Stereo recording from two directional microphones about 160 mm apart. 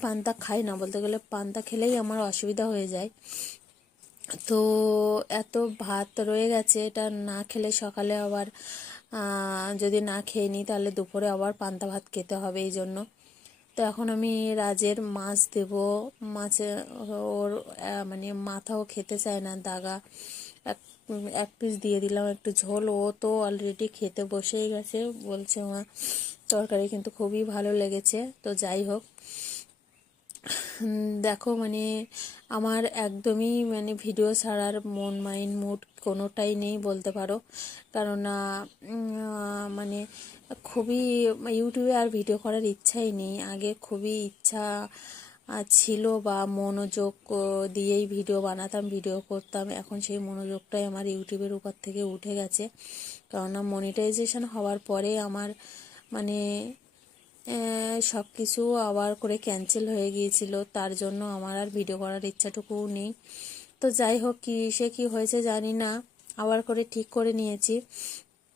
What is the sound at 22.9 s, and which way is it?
Speech, 20° left (ahead or behind).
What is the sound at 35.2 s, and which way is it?
Speech, 15° left (ahead or behind).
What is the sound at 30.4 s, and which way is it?
Speech, 15° left (ahead or behind).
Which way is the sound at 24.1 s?
20° left (ahead or behind).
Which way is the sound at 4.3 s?
15° left (ahead or behind).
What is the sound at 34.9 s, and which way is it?
Speech, 5° left (ahead or behind).